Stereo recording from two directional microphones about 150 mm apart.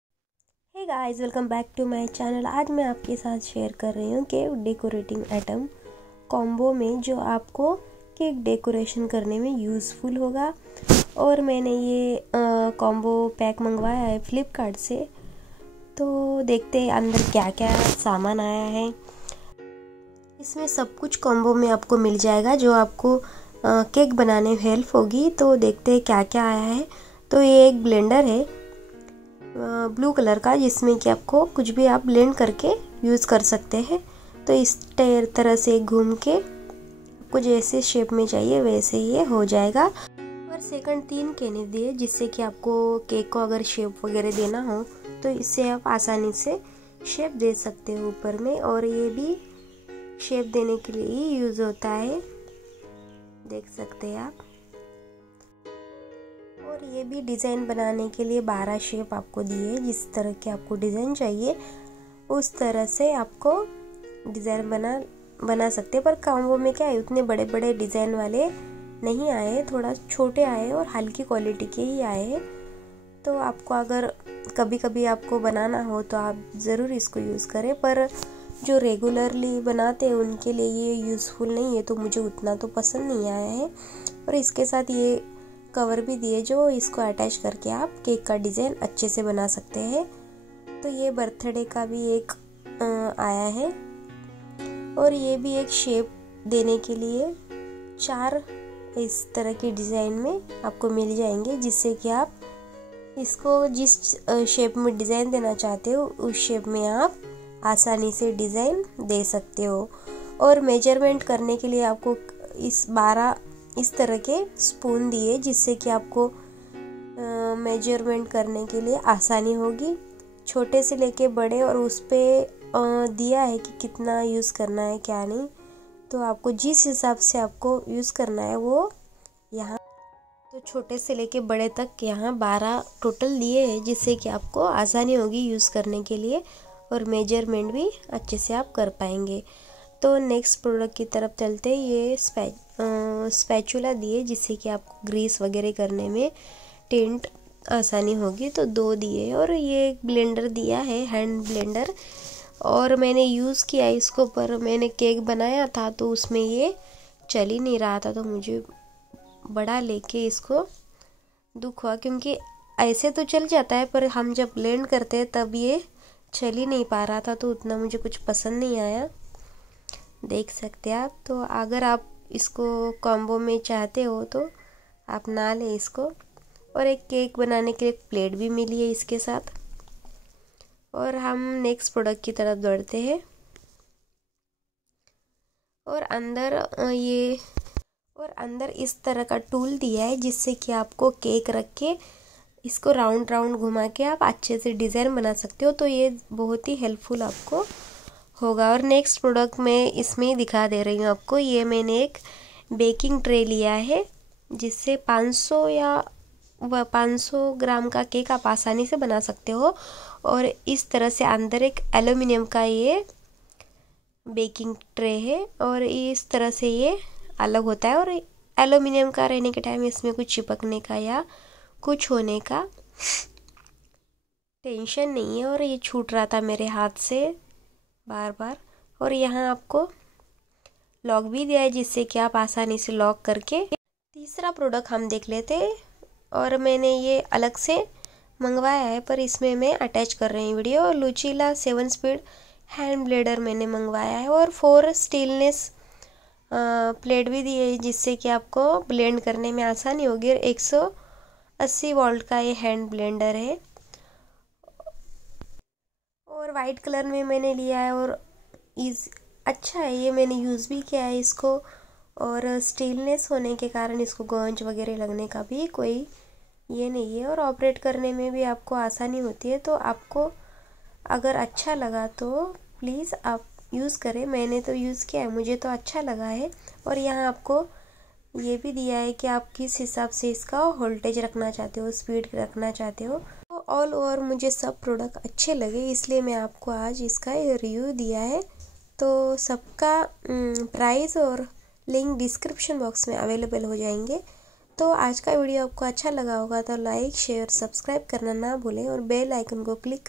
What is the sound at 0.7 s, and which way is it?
A woman's voice, 15° right (ahead or behind).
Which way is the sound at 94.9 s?
15° right (ahead or behind).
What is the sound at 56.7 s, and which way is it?
A woman's voice, 15° right (ahead or behind).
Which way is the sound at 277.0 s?
15° right (ahead or behind).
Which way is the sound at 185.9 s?
10° right (ahead or behind).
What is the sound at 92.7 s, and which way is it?
Music, 15° right (ahead or behind).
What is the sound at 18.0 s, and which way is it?
Speech, 5° right (ahead or behind).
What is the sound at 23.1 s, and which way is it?
Speech, 5° right (ahead or behind).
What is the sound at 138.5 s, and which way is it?
Speech, 10° right (ahead or behind).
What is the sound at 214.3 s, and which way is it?
Speech, 10° right (ahead or behind).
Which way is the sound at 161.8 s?
10° right (ahead or behind).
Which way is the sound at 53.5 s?
10° right (ahead or behind).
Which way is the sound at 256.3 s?
15° right (ahead or behind).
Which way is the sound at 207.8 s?
5° right (ahead or behind).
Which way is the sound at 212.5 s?
10° right (ahead or behind).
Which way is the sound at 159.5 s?
10° right (ahead or behind).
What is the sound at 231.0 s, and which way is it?
A woman's voice, 10° right (ahead or behind).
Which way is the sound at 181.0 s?
15° right (ahead or behind).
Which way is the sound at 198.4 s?
10° right (ahead or behind).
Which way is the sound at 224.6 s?
10° right (ahead or behind).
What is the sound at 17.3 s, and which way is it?
Speech, 15° left (ahead or behind).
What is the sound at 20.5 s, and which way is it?
A woman's voice, 5° right (ahead or behind).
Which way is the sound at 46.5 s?
5° right (ahead or behind).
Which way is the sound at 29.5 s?
5° right (ahead or behind).